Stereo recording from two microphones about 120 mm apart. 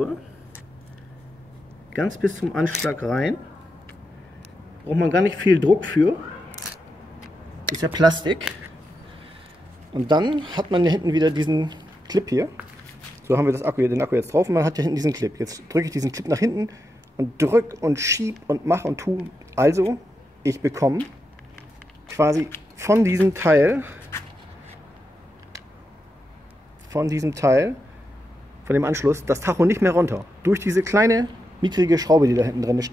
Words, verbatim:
ganz bis zum Anschlag rein. Braucht man gar nicht viel Druck für. Ist ja Plastik. Und dann hat man hier hinten wieder diesen Clip hier. So haben wir das Akku, den Akku jetzt drauf und man hat hier hinten diesen Clip. Jetzt drücke ich diesen Clip nach hinten und drück und schieb und mach und tu. Also, ich bekomme quasi von diesem Teil, von diesem Teil, von dem Anschluss, das Tacho nicht mehr runter. Durch diese kleine, mickrige Schraube, die da hinten drin steht.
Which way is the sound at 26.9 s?
30° right (ahead or behind).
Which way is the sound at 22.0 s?
25° right (ahead or behind).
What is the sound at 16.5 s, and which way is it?
A man's voice, 30° right (ahead or behind).